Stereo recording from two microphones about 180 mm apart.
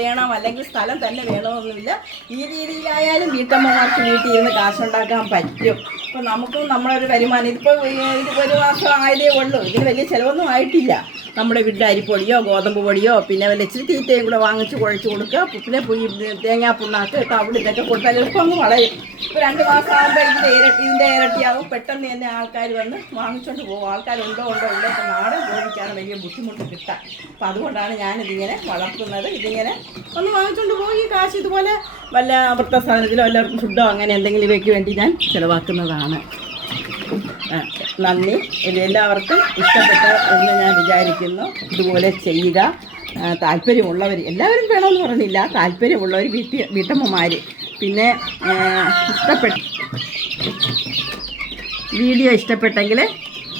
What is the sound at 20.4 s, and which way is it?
Speech, 40° right (ahead or behind).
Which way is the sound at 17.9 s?
25° right (ahead or behind).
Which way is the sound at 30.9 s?
45° right (ahead or behind).